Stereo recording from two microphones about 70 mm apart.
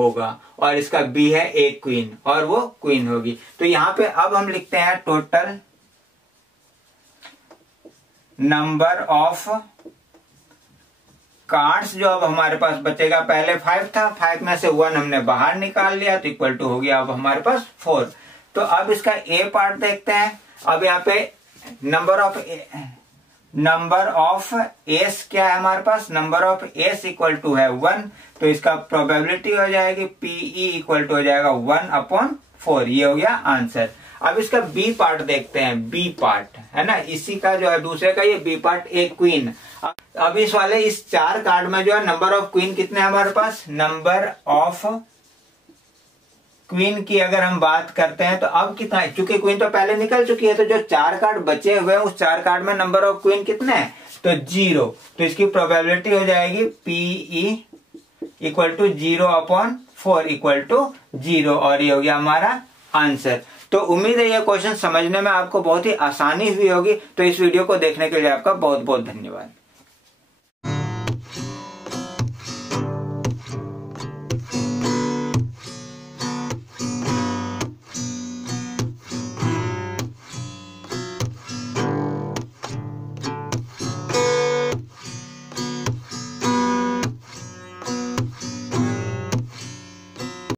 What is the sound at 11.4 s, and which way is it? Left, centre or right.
Speech, right.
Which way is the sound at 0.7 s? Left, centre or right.
Centre.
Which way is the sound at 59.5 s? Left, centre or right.
Centre.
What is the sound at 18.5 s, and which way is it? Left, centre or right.
Speech, right.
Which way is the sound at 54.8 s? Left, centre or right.
Centre.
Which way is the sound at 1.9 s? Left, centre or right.
Right.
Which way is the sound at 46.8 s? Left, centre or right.
Centre.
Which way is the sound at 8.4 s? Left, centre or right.
Right.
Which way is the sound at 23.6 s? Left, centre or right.
Right.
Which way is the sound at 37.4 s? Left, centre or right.
Right.